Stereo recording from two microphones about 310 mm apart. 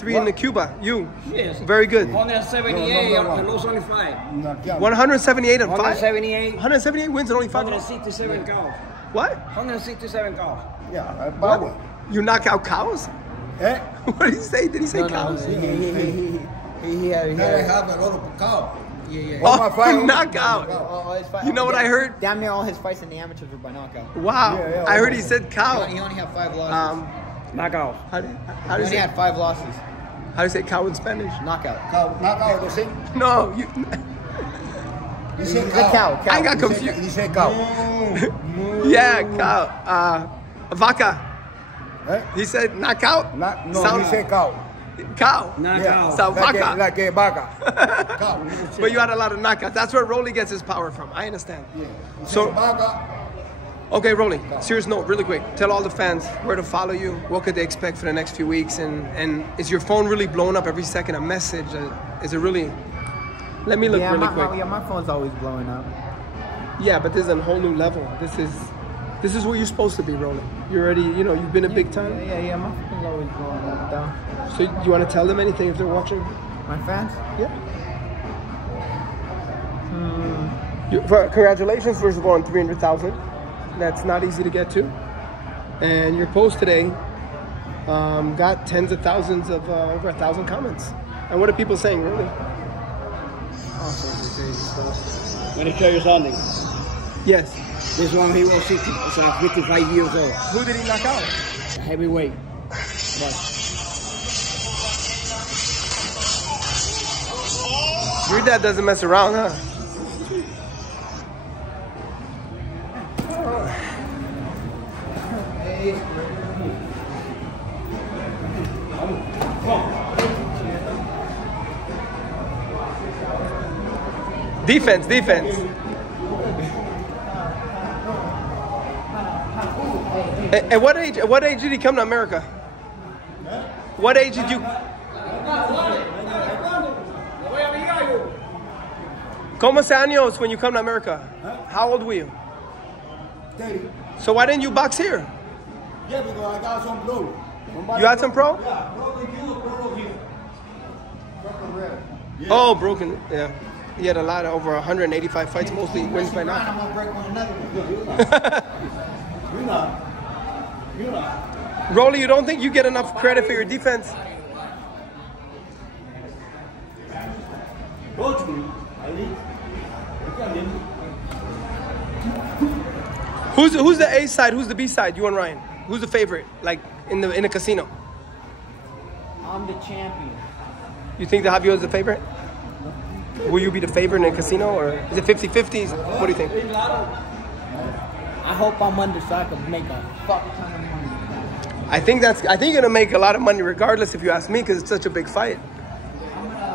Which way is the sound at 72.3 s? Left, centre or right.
Centre.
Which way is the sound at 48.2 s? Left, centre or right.
Right.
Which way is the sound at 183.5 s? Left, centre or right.
Centre.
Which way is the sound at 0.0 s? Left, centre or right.
Centre.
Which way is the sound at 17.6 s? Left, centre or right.
Right.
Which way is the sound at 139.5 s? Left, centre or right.
Centre.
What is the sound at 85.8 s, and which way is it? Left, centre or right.
Speech, centre.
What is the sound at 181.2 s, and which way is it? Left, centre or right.
Speech, centre.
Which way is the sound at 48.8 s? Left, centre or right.
Centre.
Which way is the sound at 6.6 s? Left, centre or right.
Centre.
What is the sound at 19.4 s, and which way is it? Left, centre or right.
A man's voice, centre.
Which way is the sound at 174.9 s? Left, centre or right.
Centre.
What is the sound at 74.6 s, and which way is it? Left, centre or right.
Speech, centre.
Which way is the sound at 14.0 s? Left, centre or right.
Centre.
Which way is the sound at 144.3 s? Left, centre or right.
Centre.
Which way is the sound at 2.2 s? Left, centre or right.
Centre.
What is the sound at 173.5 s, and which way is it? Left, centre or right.
Speech, centre.